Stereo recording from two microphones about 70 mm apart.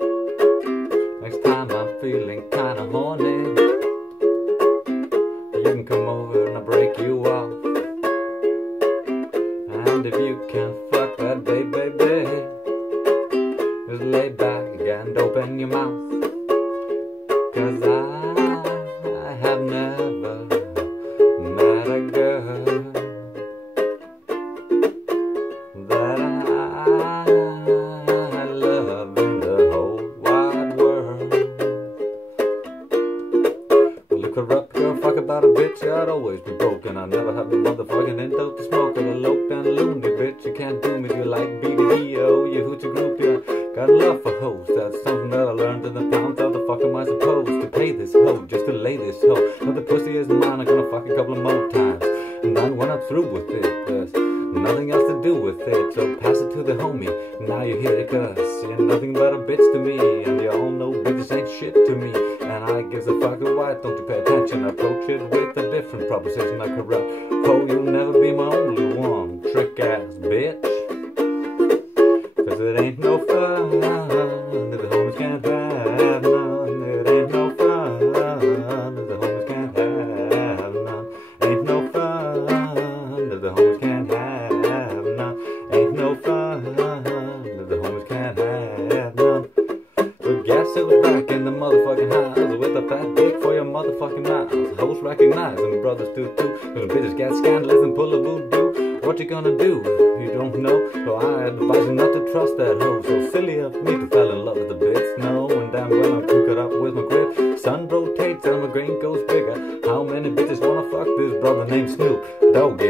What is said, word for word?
Next time I'm feeling kinda horny, you can come over and I'll break you off. And if you can't fuck that baby, baby, just lay back and open your mouth. Cause I, I have never met a girl that I, I love in the whole wide world. Well, a corrupt girl, fuck about a bitch, I'd always be broken. I never have the motherfucking endo to smoke. I'm a low and loony bitch, you can't do me, you like B D E O, you hoochie group, yeah. Got a love for hoes, that's something that I learned in the pound. How the fuck am I supposed to pay this hoe, just to lay this hoe? Now the pussy isn't mine, I'm gonna fuck a couple of more times. And then when I'm through with it, there's nothing else to do with it. So pass it to the homie, now you hear it cause you're nothing but a bitch to me. And you all know bitches ain't shit to me. And I gives a fuck why don't you pay attention? I approach it with a different proposition. I corrupt hoe, you'll never be my only one. Trick ass bitch, cause it ain't no fun if the homies can't have none. It ain't no fun if the homies can't have none. Ain't no fun if the homies can't have none. Ain't no fun if the homies can't have none. But guess who's back in the motherfucking house with a fat dick for your motherfucking mouth. Hoes recognize and brothers do too. Cause bitches get scandalous and pull a voodoo. What you gonna do? You don't know. So I advise you not to trust that hoe. So silly of me to fall in love with the bitch. No, and damn well I'm cooked up with my grip. Sun rotates and my grain goes bigger. How many bitches wanna fuck this brother named Snoop Dogg?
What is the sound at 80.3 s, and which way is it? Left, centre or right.
Music, left.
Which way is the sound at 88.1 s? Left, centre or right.
Left.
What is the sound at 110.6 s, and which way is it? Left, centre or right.
Music, left.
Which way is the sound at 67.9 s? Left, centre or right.
Left.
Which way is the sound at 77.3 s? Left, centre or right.
Left.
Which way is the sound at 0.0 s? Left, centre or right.
Left.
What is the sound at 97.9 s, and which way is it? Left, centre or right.
Music, left.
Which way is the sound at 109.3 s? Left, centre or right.
Left.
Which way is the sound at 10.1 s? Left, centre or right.
Left.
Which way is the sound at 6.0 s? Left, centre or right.
Left.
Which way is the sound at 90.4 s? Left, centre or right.
Left.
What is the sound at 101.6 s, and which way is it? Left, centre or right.
Music, left.